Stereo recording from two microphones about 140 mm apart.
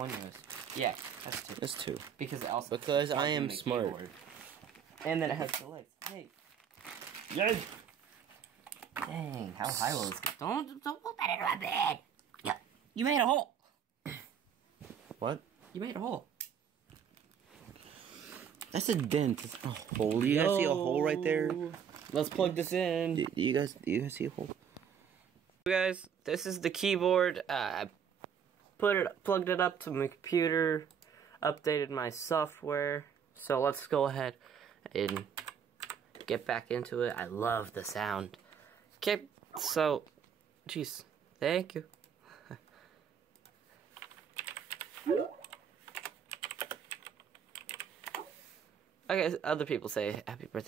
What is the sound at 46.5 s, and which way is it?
Typing, 20° right (ahead or behind).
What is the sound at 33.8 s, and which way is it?
Typing, 5° left (ahead or behind).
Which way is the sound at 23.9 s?
15° right (ahead or behind).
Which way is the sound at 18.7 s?
55° right (ahead or behind).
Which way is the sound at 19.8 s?
15° right (ahead or behind).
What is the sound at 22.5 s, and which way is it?
Speech, 10° left (ahead or behind).